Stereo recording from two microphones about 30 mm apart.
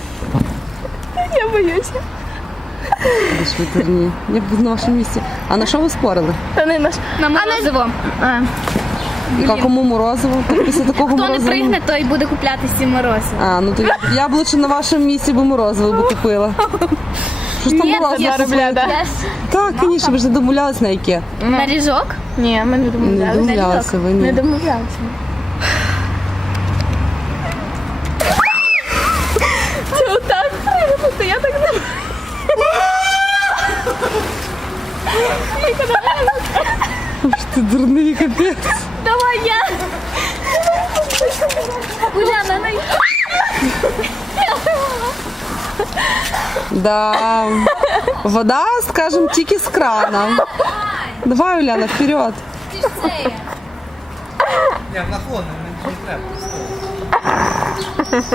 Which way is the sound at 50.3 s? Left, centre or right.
Centre.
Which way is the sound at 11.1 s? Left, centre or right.
Right.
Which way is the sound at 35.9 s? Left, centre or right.
Centre.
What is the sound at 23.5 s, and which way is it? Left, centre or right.
Speech, centre.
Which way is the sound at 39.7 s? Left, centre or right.
Centre.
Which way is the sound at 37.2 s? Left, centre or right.
Centre.